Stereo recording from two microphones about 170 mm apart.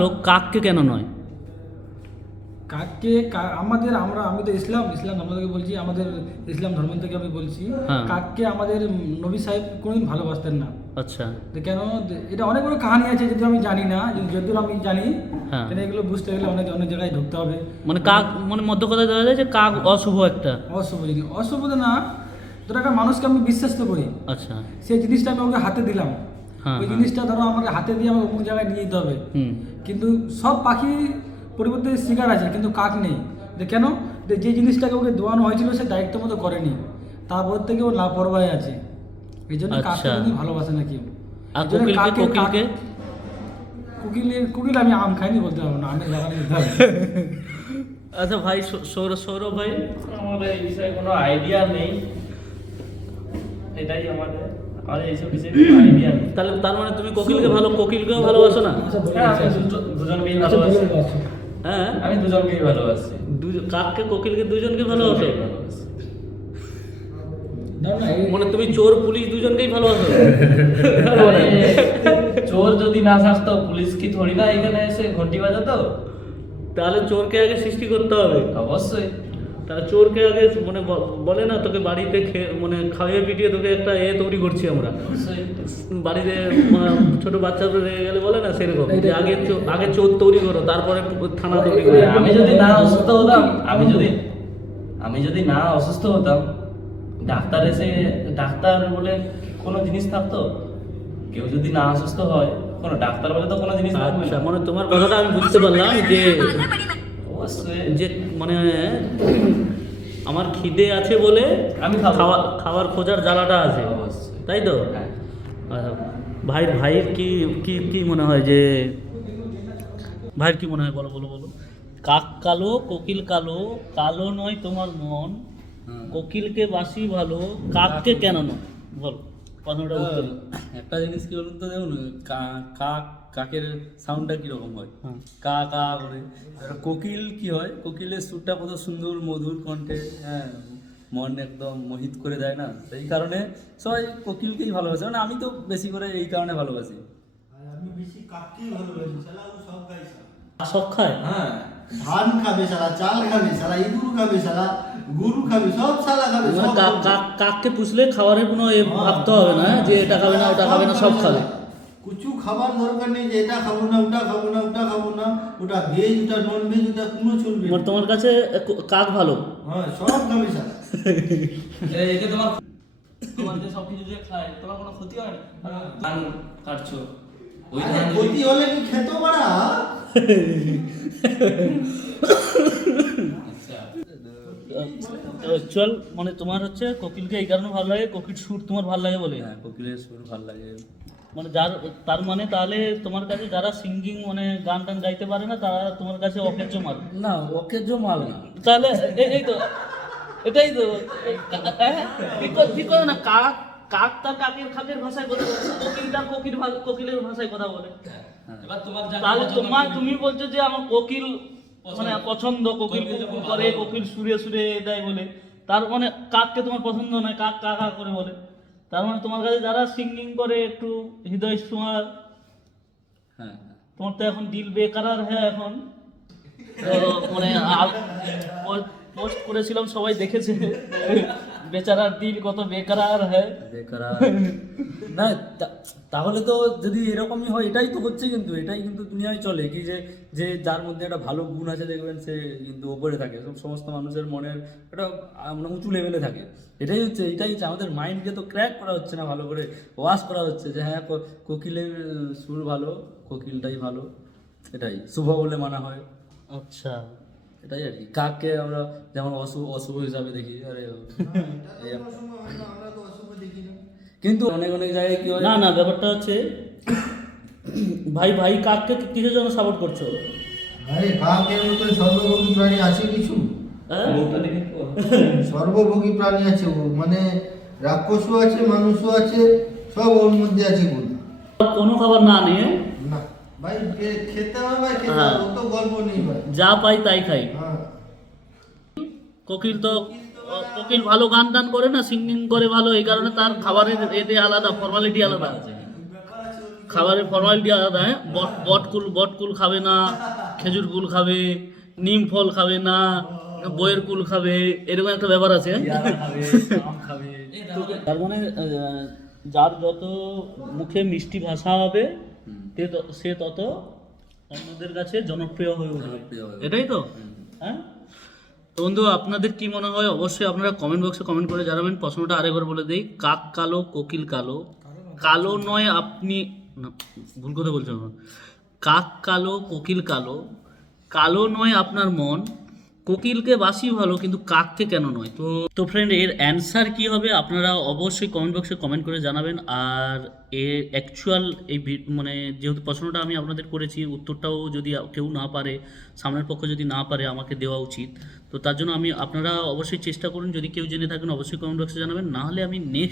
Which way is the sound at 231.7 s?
5° right (ahead or behind).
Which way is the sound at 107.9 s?
10° right (ahead or behind).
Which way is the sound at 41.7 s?
Centre (ahead or behind).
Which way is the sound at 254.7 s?
15° left (ahead or behind).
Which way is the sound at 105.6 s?
10° right (ahead or behind).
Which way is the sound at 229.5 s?
5° right (ahead or behind).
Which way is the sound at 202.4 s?
15° right (ahead or behind).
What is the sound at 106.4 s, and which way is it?
Speech, 10° left (ahead or behind).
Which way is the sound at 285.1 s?
10° right (ahead or behind).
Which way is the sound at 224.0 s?
10° left (ahead or behind).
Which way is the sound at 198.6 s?
5° right (ahead or behind).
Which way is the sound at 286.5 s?
10° right (ahead or behind).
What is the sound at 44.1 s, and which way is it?
A man's voice, 5° left (ahead or behind).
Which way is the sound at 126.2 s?
10° right (ahead or behind).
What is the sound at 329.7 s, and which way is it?
A man's voice, centre (ahead or behind).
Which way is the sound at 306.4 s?
10° right (ahead or behind).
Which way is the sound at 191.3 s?
Centre (ahead or behind).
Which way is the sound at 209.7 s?
5° left (ahead or behind).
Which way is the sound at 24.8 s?
Centre (ahead or behind).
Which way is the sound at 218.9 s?
10° left (ahead or behind).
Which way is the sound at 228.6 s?
Centre (ahead or behind).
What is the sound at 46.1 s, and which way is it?
Speech, 10° right (ahead or behind).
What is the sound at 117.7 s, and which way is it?
Speech, 10° left (ahead or behind).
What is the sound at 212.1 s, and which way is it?
Speech, 5° left (ahead or behind).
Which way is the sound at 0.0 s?
10° right (ahead or behind).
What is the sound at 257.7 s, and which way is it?
A man's voice, 20° left (ahead or behind).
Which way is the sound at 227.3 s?
Centre (ahead or behind).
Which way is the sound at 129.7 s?
10° right (ahead or behind).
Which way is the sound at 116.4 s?
10° left (ahead or behind).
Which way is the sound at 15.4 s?
Centre (ahead or behind).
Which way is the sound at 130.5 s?
10° left (ahead or behind).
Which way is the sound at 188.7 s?
Centre (ahead or behind).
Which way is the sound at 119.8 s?
20° left (ahead or behind).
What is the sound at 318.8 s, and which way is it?
A man's voice, 5° right (ahead or behind).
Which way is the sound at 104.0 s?
10° right (ahead or behind).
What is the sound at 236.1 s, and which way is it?
A man's voice, 15° left (ahead or behind).